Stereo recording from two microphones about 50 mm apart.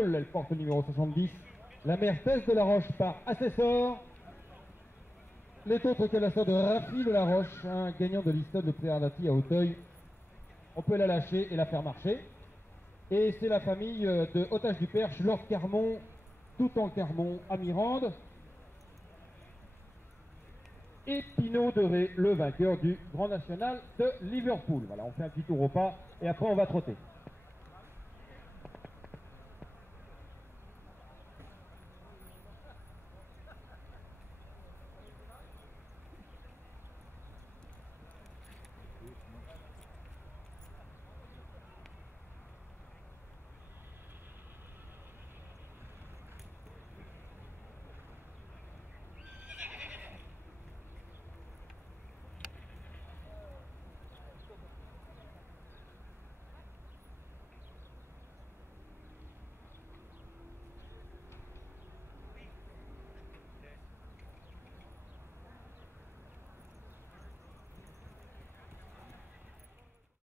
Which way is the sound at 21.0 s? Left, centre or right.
Left.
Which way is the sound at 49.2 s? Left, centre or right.
Right.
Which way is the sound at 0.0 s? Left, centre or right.
Left.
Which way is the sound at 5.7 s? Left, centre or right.
Left.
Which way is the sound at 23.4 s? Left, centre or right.
Left.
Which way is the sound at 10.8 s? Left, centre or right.
Left.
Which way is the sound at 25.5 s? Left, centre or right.
Left.